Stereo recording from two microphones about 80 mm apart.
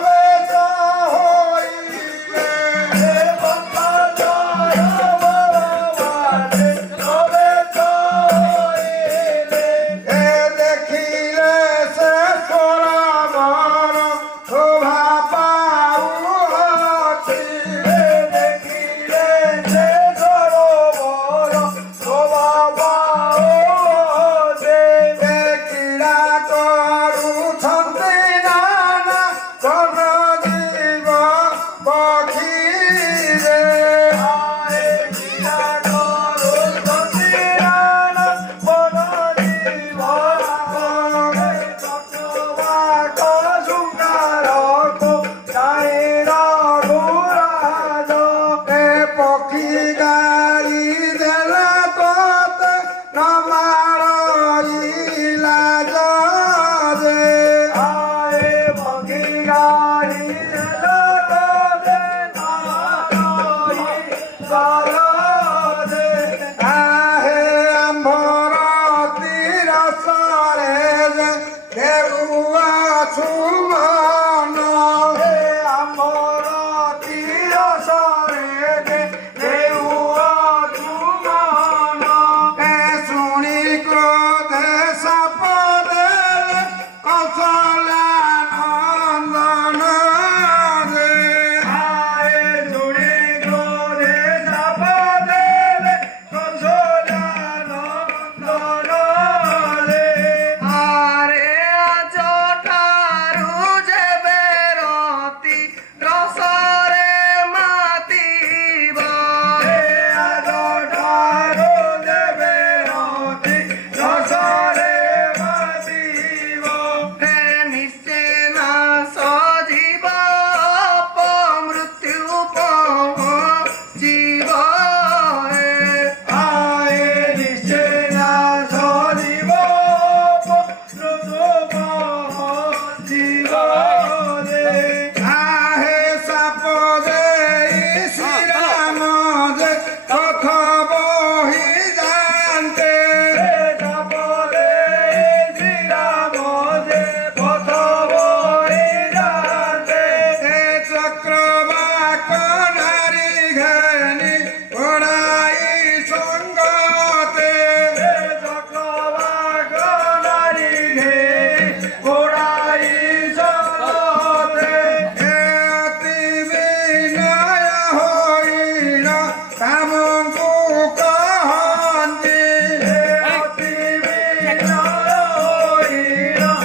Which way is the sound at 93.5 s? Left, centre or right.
Right.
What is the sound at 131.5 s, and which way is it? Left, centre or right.
Music, left.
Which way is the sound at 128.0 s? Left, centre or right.
Right.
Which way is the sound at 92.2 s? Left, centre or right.
Left.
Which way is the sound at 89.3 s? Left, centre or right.
Right.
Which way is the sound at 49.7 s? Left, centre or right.
Left.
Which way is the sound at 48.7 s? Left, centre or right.
Left.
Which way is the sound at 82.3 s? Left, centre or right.
Right.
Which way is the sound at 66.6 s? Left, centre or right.
Left.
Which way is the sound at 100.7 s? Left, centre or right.
Right.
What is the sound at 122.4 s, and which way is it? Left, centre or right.
Music, right.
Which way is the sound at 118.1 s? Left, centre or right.
Right.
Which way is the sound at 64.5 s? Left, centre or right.
Left.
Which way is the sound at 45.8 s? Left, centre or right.
Left.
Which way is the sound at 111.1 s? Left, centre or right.
Right.